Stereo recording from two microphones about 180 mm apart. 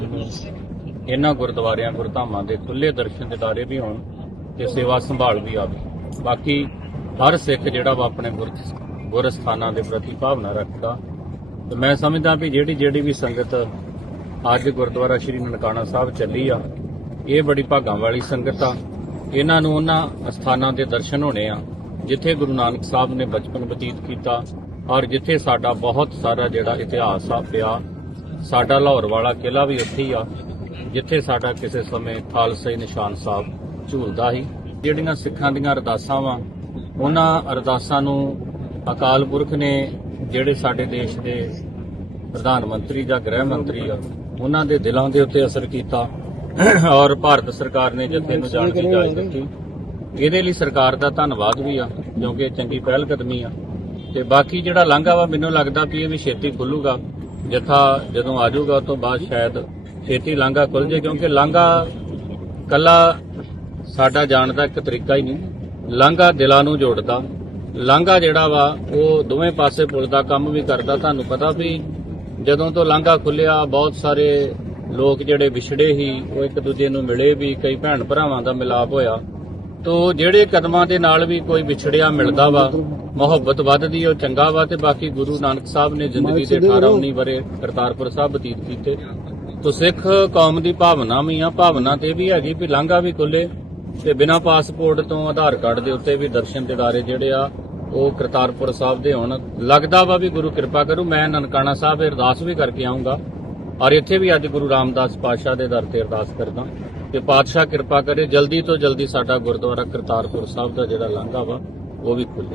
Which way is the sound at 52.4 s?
25° right (ahead or behind).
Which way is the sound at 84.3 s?
Centre (ahead or behind).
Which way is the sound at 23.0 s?
Centre (ahead or behind).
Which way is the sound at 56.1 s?
25° right (ahead or behind).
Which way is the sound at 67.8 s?
25° right (ahead or behind).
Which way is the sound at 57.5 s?
Centre (ahead or behind).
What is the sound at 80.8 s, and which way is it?
A man's voice, 25° right (ahead or behind).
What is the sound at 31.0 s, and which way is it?
Speech, 30° right (ahead or behind).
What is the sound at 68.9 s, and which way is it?
Speech, centre (ahead or behind).